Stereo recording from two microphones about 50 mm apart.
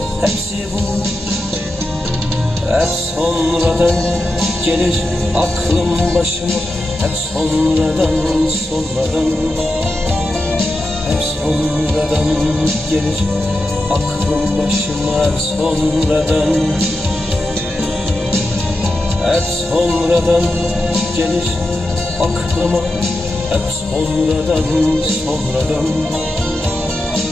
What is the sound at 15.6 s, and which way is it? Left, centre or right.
Music, centre.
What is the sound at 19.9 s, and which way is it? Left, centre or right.
Music, right.